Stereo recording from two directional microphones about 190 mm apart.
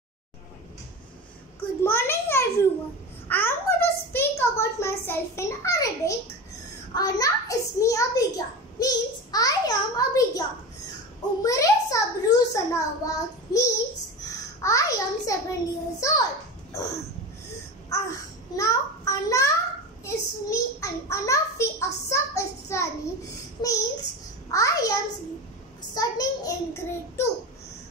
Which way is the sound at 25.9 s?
20° left (ahead or behind).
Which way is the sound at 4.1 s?
15° left (ahead or behind).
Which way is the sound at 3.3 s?
10° left (ahead or behind).